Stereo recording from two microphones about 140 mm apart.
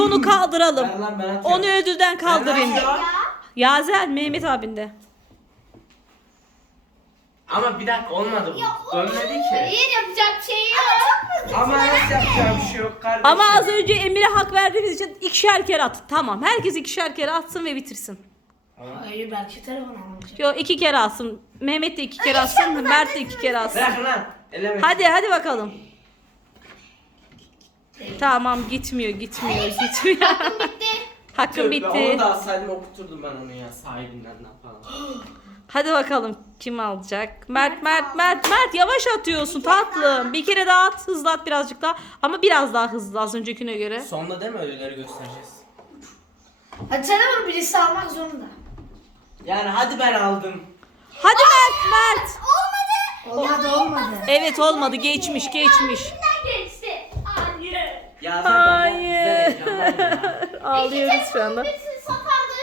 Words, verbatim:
Onu kaldıralım. Onu ödülden kaldırayım. Yazel Mehmet abinde. Ama bir dakika olmadı bu. Dönmedi ki. Hayır yapacak bir şey yok. Ama nasıl yapacağım bir şey yok kardeşim. Ama az önce Emir'e hak verdiğimiz için ikişer kere at. Tamam herkes ikişer kere atsın ve bitirsin. Hayır belki telefon almayacak. Yok iki kere atsın. Mehmet de iki kere atsın. Mert de iki kere atsın. Bırak lan. Elemek. Hadi hadi bakalım. Tamam gitmiyor gitmiyor gitmiyor. Hakkım bitti. Hakkım bitti. Onu da alsaydım okuturdum ben onu ya sahibinden falan. Hadi bakalım kim alacak? Mert Mert Mert Mert yavaş atıyorsun tatlım. Bir kere daha at, hızlı at birazcık daha. Ama biraz daha hızlı az öncekine göre. Sonunda değil mi ölüleri göstereceğiz? Hadi sen de bunu birisi almak zorunda. Yani hadi ben aldım. Hadi Mert Mert. Olmadı. Olmadı olmadı. Evet olmadı geçmiş geçmiş. Geçti. Hayır. Ya Hayır. Ağlıyoruz şu anda.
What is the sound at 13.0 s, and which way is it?
A woman's voice, 10° left (ahead or behind).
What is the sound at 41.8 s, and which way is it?
A woman's voice, 5° left (ahead or behind).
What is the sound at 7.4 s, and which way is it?
A woman's voice, 15° left (ahead or behind).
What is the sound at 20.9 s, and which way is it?
Speech, 5° left (ahead or behind).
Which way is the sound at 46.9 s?
20° right (ahead or behind).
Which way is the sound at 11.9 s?
25° left (ahead or behind).